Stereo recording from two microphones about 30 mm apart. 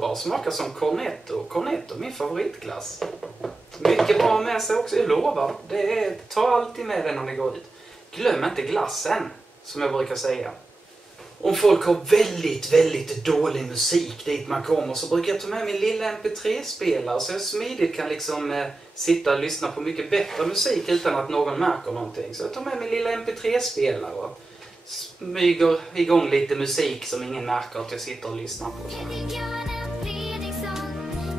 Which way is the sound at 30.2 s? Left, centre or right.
Centre.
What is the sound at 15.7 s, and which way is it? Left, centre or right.
Speech, centre.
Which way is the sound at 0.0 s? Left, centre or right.
Centre.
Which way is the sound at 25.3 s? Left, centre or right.
Centre.